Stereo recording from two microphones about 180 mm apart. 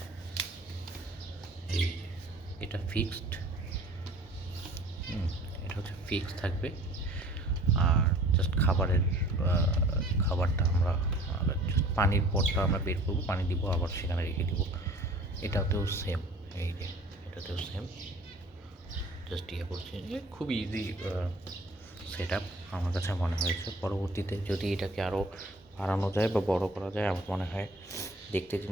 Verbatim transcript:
এই এটা ফিক্সড, এটা হচ্ছে ফিক্সড থাকবে। আর জাস্ট খাবারের খাবারটা আমরা পানির পটটা আমরা বের করবো, পানি দিব, আবার সেখানে রেখে দিব। এটাতেও সেম, এই যে এটাতেও সেম, জাস্ট ইয়ে করছি। খুবই ইজি সেট আপ আমার কাছে মনে হয়েছে। পরবর্তীতে যদি এটাকে আরও বাড়ানো যায় বা বড় করা যায়, আমার মনে হয় দেখতে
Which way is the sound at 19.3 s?
Centre (ahead or behind).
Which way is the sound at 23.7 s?
15° left (ahead or behind).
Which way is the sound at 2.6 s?
10° left (ahead or behind).